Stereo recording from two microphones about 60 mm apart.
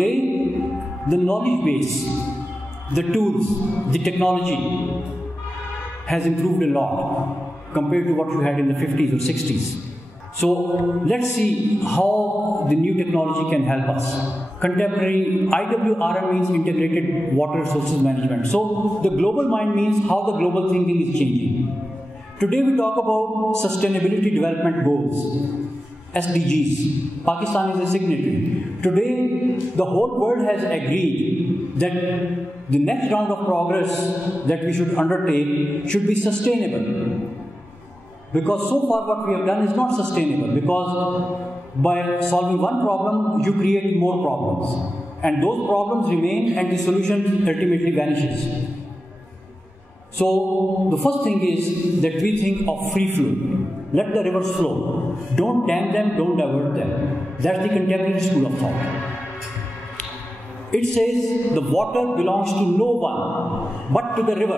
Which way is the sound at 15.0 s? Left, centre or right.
Centre.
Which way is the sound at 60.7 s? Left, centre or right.
Centre.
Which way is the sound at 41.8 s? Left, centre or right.
Centre.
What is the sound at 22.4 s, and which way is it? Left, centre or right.
A man's voice, centre.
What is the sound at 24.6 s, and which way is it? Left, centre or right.
Mantra, left.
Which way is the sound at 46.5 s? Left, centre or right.
Centre.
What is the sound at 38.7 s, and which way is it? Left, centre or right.
Mantra, left.